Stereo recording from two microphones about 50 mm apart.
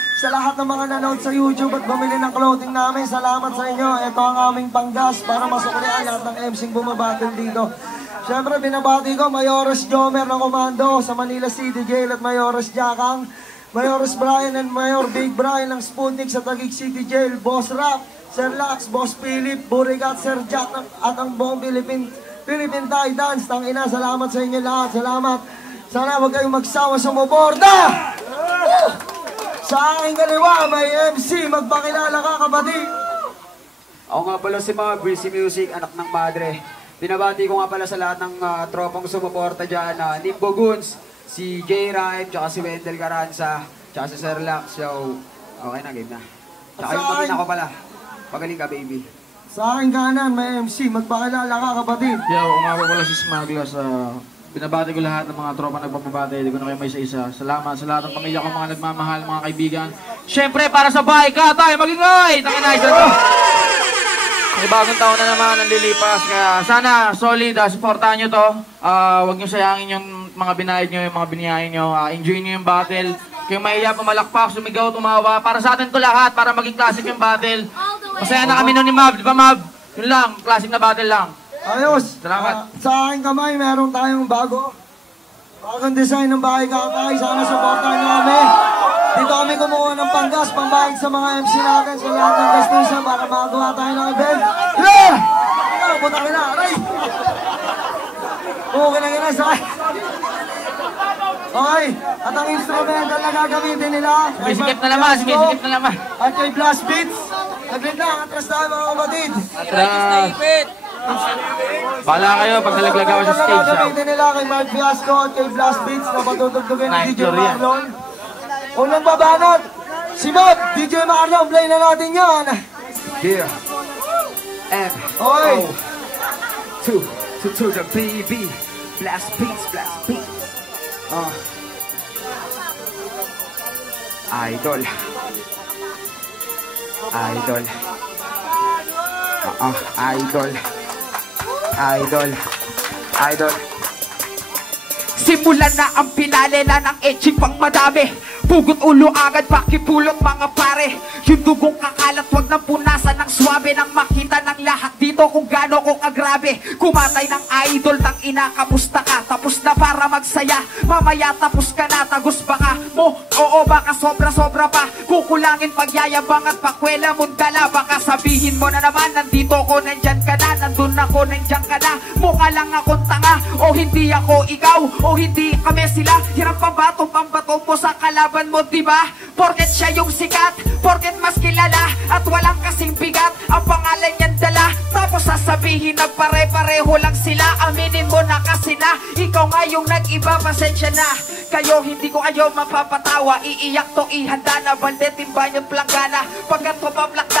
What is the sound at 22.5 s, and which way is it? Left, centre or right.
Speech, centre.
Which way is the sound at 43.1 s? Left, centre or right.
Centre.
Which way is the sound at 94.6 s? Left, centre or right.
Centre.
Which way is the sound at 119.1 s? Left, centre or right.
Centre.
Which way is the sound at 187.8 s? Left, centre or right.
Centre.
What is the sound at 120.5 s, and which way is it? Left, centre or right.
A man's voice, left.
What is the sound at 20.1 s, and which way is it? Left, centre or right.
Speech, left.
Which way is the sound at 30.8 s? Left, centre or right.
Centre.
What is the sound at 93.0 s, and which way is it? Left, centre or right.
Music, left.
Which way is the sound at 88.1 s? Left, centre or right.
Left.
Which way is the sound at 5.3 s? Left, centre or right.
Left.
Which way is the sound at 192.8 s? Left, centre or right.
Centre.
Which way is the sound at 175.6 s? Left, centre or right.
Centre.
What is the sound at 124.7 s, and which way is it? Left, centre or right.
A man's voice, left.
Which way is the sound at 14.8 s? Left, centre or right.
Left.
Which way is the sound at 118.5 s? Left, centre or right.
Centre.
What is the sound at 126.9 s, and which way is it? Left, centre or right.
Music, centre.